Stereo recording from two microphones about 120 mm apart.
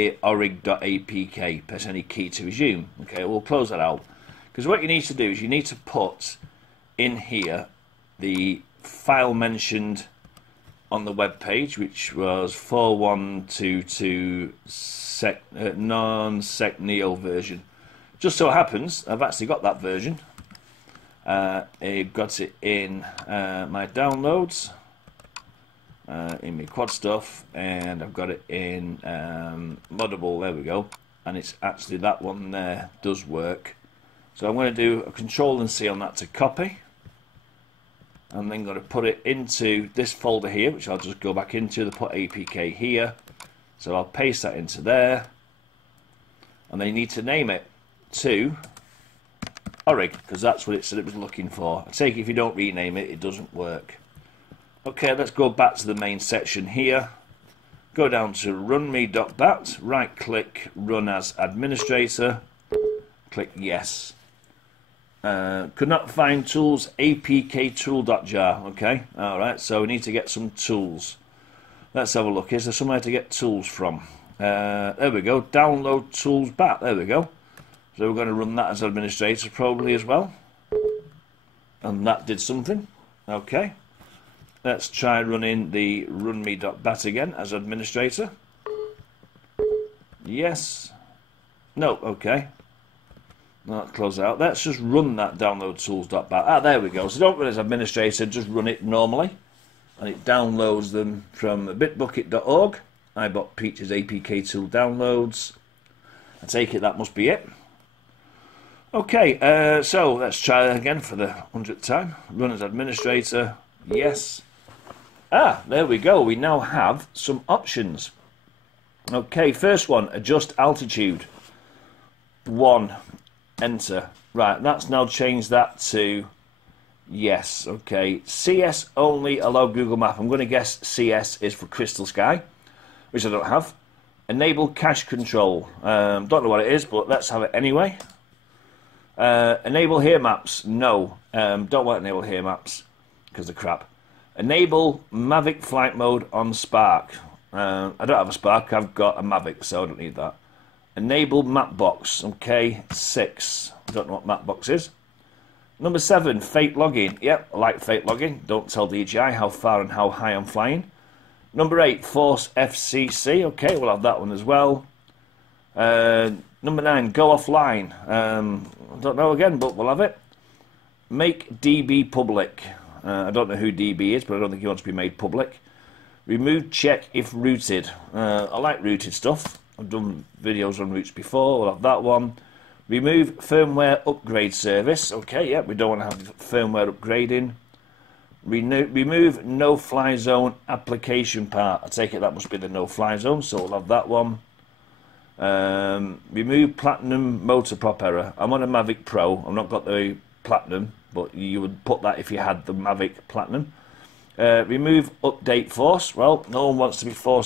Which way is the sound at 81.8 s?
5° left (ahead or behind).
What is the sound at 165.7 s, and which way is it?
Speech, 20° left (ahead or behind).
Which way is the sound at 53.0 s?
10° left (ahead or behind).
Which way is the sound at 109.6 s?
10° left (ahead or behind).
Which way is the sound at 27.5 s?
90° left.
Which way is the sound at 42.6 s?
90° left.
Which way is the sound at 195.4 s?
25° left (ahead or behind).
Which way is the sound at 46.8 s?
90° left.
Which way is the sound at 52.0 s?
90° left.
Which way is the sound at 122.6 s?
15° left (ahead or behind).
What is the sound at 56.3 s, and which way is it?
Speech, 90° left.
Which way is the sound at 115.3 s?
10° left (ahead or behind).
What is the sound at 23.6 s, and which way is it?
Speech, 10° left (ahead or behind).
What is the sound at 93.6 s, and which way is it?
Speech, 15° left (ahead or behind).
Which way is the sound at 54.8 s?
15° left (ahead or behind).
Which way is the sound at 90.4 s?
10° left (ahead or behind).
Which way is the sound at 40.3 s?
15° left (ahead or behind).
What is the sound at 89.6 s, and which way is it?
Busy signal, centre (ahead or behind).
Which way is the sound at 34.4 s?
5° left (ahead or behind).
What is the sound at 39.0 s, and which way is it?
Speech, 90° left.